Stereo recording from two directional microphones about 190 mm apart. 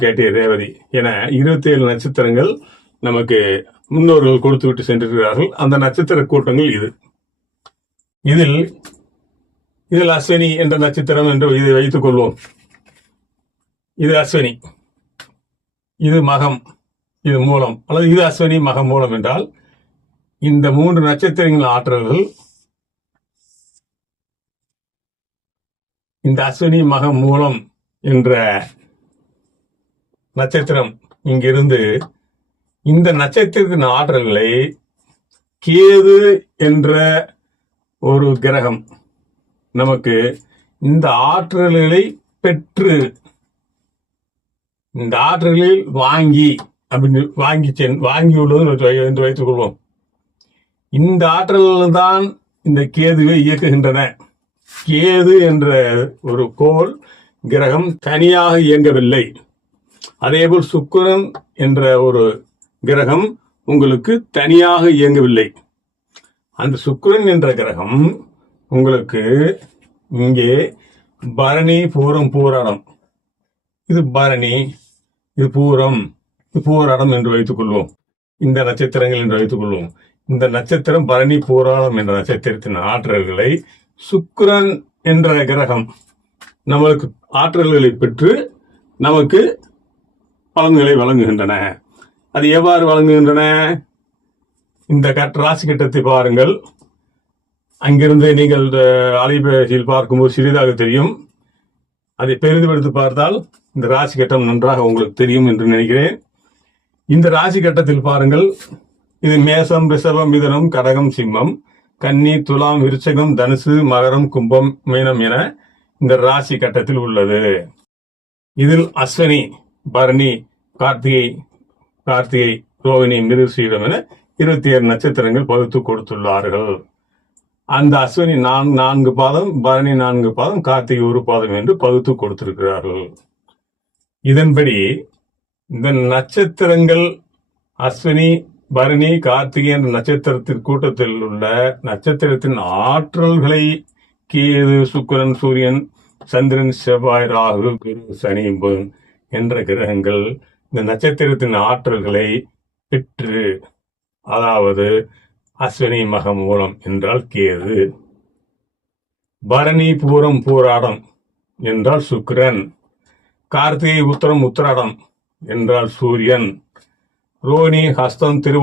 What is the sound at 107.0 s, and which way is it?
Speech, 20° left (ahead or behind).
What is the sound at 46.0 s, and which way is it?
Speech, 20° left (ahead or behind).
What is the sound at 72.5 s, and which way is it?
Speech, 20° left (ahead or behind).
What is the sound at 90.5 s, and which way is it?
Speech, 30° left (ahead or behind).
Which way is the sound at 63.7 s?
30° left (ahead or behind).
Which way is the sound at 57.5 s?
25° left (ahead or behind).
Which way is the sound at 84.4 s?
15° left (ahead or behind).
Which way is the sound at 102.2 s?
20° left (ahead or behind).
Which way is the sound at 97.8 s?
25° left (ahead or behind).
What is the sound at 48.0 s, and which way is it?
Speech, 30° left (ahead or behind).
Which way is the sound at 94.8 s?
20° left (ahead or behind).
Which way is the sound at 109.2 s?
20° left (ahead or behind).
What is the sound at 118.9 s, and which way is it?
Speech, 20° left (ahead or behind).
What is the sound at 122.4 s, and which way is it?
Speech, 20° left (ahead or behind).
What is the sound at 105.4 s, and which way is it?
Speech, 20° left (ahead or behind).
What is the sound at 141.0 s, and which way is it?
Speech, 20° left (ahead or behind).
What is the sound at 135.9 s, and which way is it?
Speech, 20° left (ahead or behind).